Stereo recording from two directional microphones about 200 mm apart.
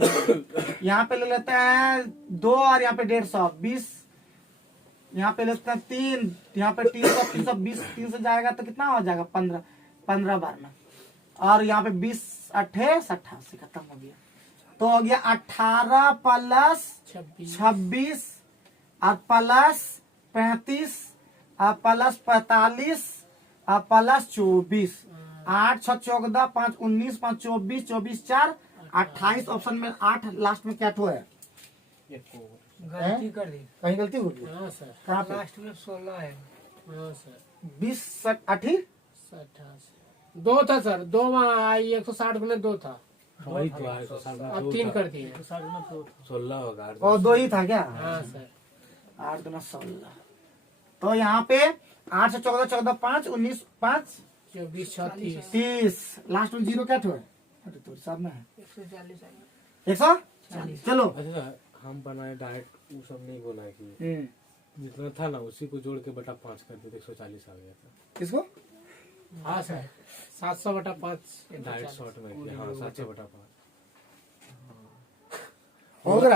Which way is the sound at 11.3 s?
5° right (ahead or behind).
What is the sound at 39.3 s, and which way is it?
Speech, 25° right (ahead or behind).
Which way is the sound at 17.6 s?
10° right (ahead or behind).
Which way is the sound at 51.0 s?
5° right (ahead or behind).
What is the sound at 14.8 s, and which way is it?
Speech, 15° right (ahead or behind).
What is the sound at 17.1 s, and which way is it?
A woman's voice, 25° right (ahead or behind).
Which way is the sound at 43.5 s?
20° left (ahead or behind).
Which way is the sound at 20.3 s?
10° right (ahead or behind).